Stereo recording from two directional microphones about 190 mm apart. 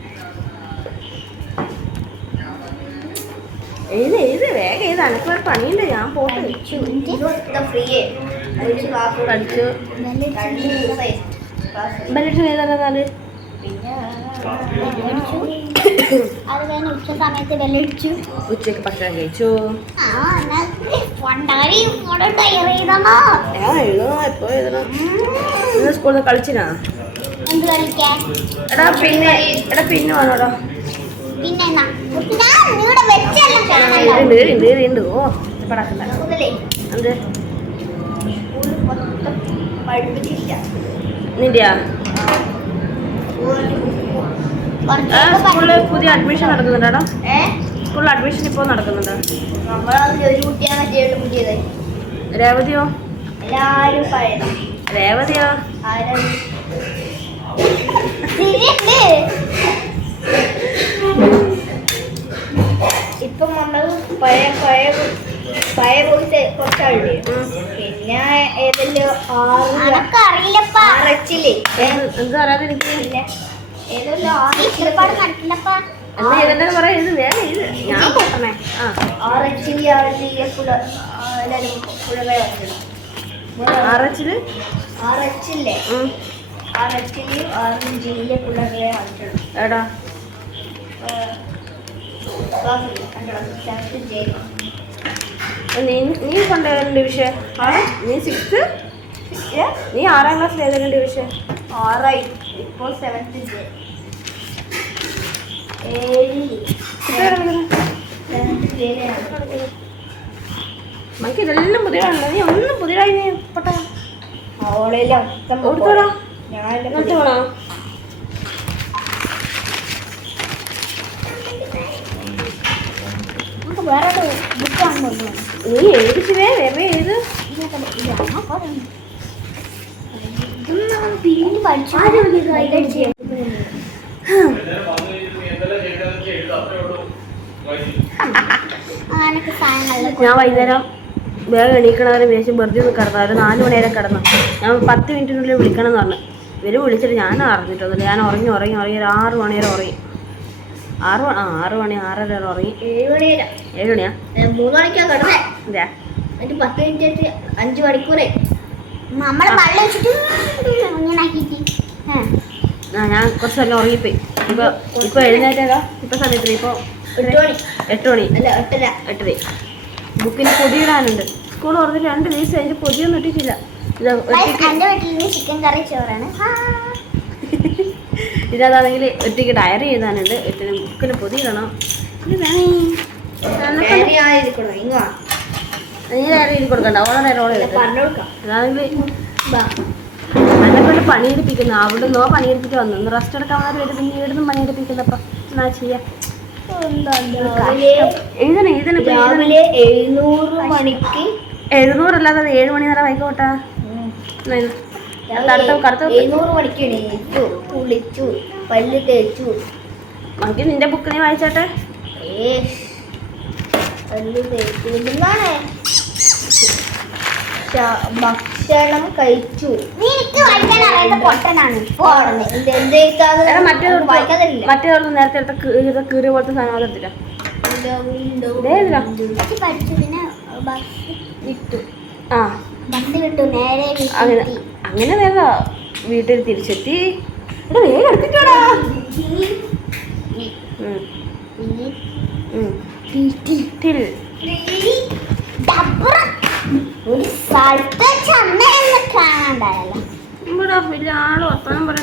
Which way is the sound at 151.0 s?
10° left (ahead or behind).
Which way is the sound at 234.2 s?
10° left (ahead or behind).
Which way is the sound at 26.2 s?
10° left (ahead or behind).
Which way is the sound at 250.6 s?
15° left (ahead or behind).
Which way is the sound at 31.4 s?
25° right (ahead or behind).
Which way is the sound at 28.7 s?
10° left (ahead or behind).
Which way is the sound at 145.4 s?
5° left (ahead or behind).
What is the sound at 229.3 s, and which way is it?
A child's voice, 25° right (ahead or behind).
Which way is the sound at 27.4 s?
20° right (ahead or behind).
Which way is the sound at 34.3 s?
10° left (ahead or behind).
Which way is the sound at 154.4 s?
55° right (ahead or behind).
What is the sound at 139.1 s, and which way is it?
Child singing, 25° right (ahead or behind).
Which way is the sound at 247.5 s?
25° right (ahead or behind).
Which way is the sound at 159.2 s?
15° right (ahead or behind).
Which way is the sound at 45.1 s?
10° left (ahead or behind).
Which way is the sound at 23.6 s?
15° left (ahead or behind).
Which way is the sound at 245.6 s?
25° right (ahead or behind).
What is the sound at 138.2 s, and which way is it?
A woman's voice, 10° left (ahead or behind).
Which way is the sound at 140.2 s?
10° left (ahead or behind).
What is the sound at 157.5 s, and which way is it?
A woman's voice, 55° right (ahead or behind).